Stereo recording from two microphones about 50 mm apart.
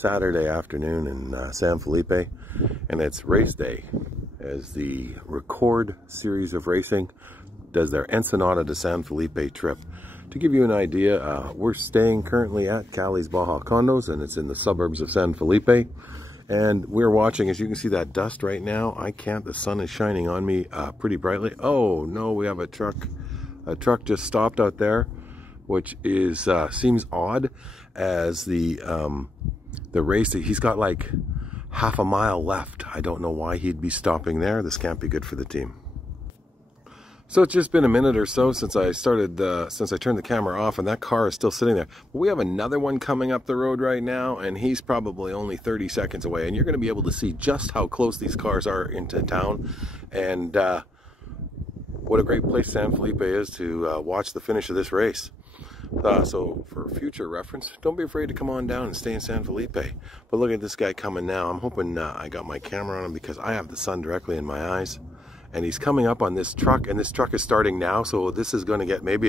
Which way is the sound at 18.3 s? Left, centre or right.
Left.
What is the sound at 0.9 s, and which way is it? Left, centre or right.
Speech, right.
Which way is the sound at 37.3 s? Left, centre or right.
Right.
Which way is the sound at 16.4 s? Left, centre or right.
Right.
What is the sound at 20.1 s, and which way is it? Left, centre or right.
Speech, centre.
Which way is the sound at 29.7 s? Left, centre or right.
Right.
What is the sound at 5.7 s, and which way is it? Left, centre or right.
Speech, right.